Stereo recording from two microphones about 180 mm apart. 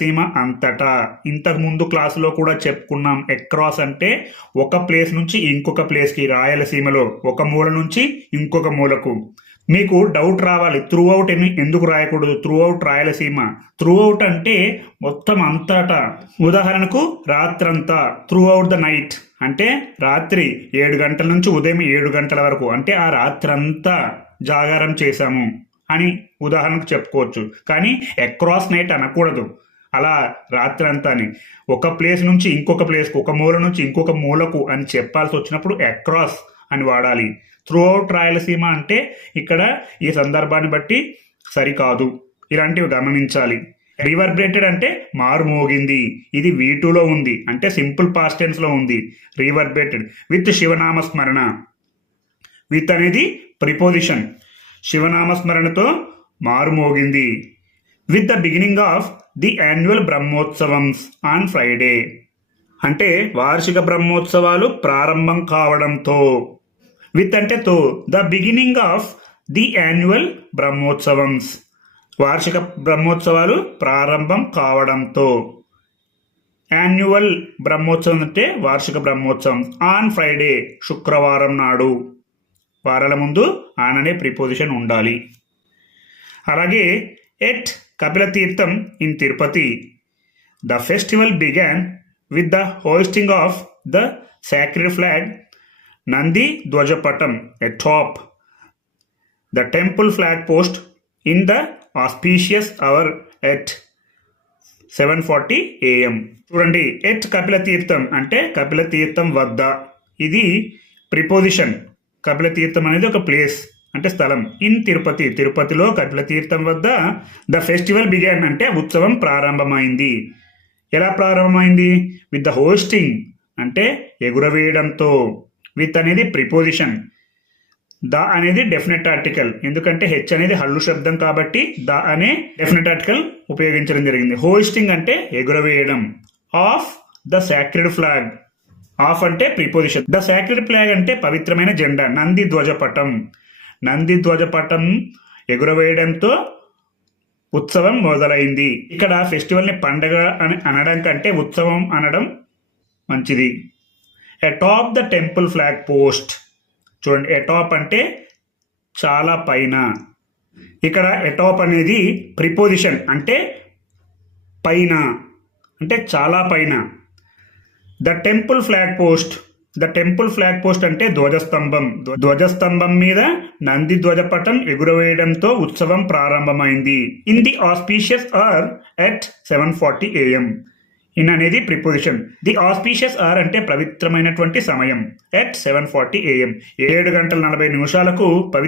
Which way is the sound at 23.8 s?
50° left (ahead or behind).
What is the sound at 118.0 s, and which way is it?
Speech, 50° left (ahead or behind).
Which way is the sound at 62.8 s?
30° left (ahead or behind).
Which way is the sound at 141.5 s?
50° left (ahead or behind).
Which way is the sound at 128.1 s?
45° left (ahead or behind).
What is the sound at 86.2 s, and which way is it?
Speech, 45° left (ahead or behind).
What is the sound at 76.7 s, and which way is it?
Speech, 45° left (ahead or behind).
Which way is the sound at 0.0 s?
50° left (ahead or behind).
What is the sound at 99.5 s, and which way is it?
Speech, 45° left (ahead or behind).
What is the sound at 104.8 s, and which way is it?
Speech, 45° left (ahead or behind).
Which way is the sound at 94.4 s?
45° left (ahead or behind).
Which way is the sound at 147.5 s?
50° left (ahead or behind).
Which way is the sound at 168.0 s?
45° left (ahead or behind).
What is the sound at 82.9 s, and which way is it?
Speech, 45° left (ahead or behind).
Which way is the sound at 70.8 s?
50° left (ahead or behind).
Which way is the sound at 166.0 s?
40° left (ahead or behind).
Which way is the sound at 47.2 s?
50° left (ahead or behind).